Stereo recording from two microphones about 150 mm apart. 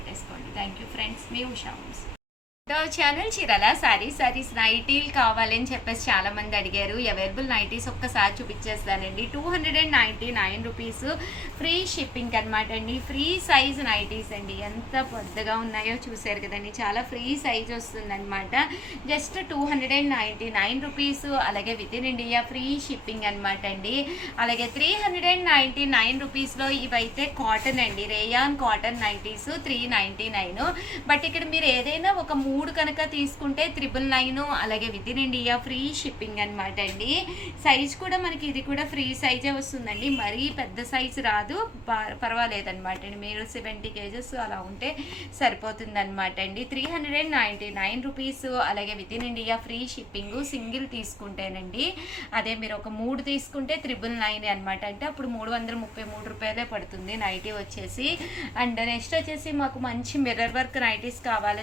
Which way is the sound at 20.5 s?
5° right (ahead or behind).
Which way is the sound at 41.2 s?
Centre (ahead or behind).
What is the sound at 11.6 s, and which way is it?
A woman's voice, centre (ahead or behind).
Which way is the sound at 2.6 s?
Centre (ahead or behind).